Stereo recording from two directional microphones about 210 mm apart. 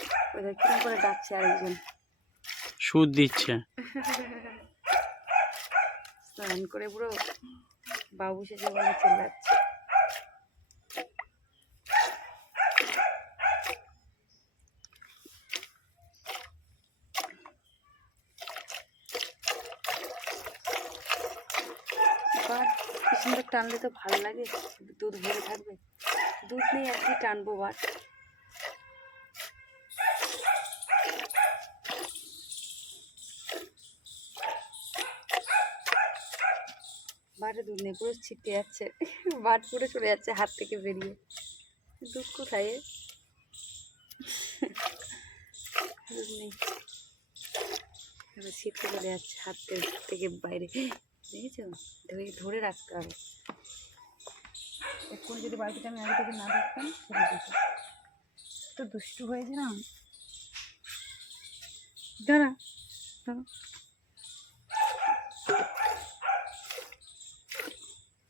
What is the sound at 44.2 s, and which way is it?
Sneeze, 20° right (ahead or behind).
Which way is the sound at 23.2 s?
Centre (ahead or behind).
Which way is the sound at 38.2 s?
20° right (ahead or behind).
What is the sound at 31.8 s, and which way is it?
Drip, centre (ahead or behind).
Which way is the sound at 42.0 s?
15° right (ahead or behind).